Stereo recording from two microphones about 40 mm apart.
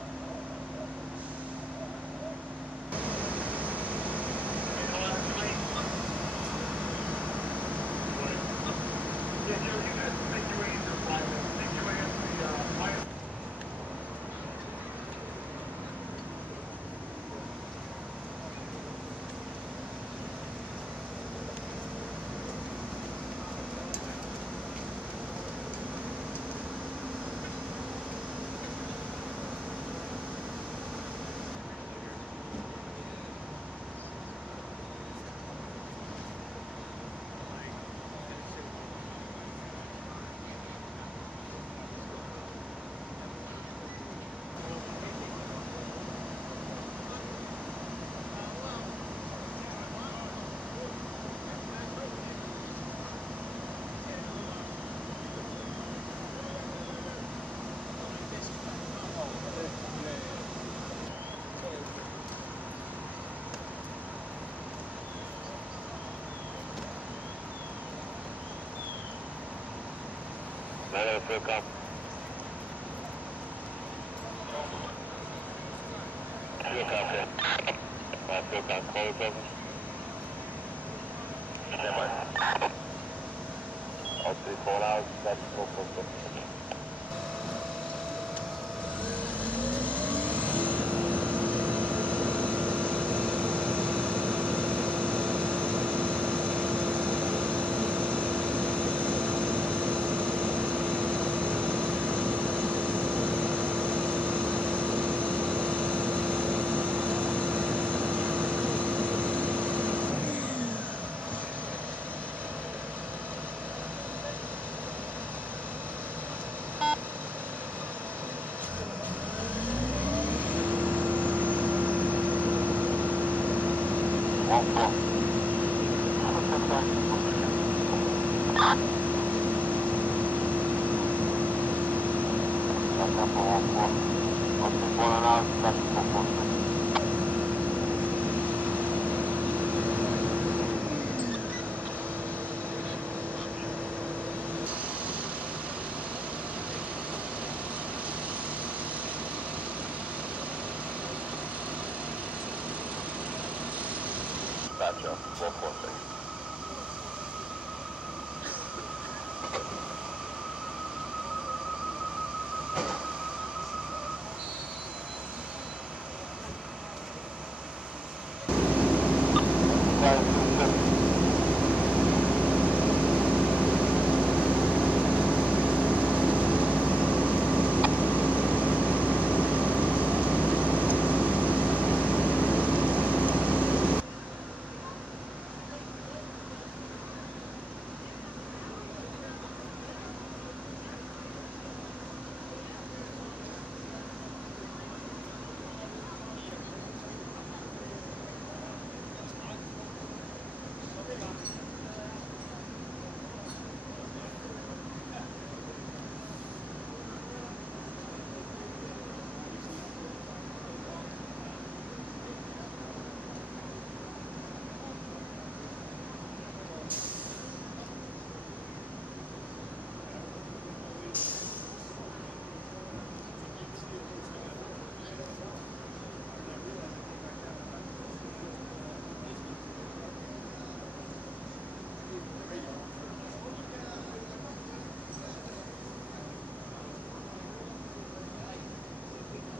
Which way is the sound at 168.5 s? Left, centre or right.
Right.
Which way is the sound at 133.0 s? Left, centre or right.
Right.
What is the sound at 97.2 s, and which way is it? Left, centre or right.
Vehicle, right.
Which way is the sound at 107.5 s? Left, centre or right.
Right.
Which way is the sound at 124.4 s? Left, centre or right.
Right.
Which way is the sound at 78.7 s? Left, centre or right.
Left.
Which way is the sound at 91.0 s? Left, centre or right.
Right.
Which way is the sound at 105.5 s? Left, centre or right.
Right.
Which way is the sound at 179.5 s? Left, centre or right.
Right.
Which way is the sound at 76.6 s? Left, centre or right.
Centre.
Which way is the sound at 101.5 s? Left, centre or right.
Right.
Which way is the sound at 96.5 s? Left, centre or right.
Right.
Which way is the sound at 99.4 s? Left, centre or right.
Right.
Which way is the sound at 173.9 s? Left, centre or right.
Right.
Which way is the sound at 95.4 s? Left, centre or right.
Left.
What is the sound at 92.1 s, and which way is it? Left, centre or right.
Vehicle, left.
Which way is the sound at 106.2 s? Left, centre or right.
Right.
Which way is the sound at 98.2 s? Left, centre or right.
Right.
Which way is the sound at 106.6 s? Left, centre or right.
Right.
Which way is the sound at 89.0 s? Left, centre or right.
Left.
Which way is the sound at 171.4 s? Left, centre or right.
Right.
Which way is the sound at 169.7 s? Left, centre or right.
Right.